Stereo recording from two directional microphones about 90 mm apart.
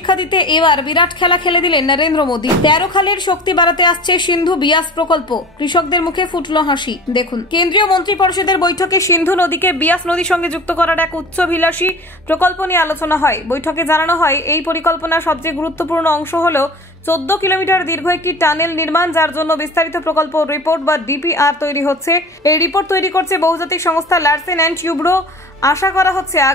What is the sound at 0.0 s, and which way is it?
A woman's voice, 60° left (ahead or behind).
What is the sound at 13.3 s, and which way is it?
A woman's voice, 25° left (ahead or behind).